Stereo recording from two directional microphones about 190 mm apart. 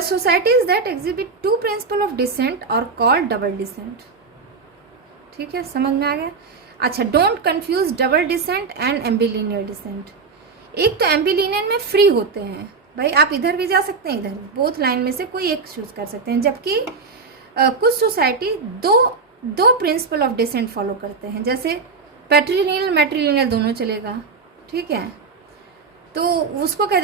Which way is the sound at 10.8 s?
55° right (ahead or behind).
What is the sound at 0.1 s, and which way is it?
A woman's voice, 55° right (ahead or behind).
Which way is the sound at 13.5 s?
55° right (ahead or behind).